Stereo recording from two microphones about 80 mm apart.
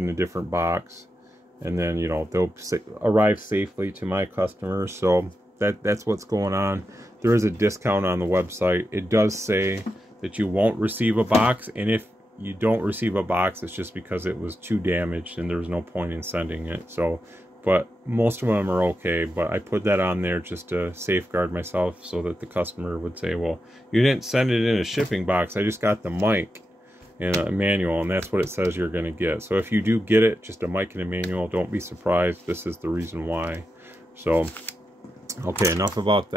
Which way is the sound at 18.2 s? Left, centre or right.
Right.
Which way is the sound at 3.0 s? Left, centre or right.
Right.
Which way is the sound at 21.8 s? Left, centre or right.
Centre.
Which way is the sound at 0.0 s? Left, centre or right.
Right.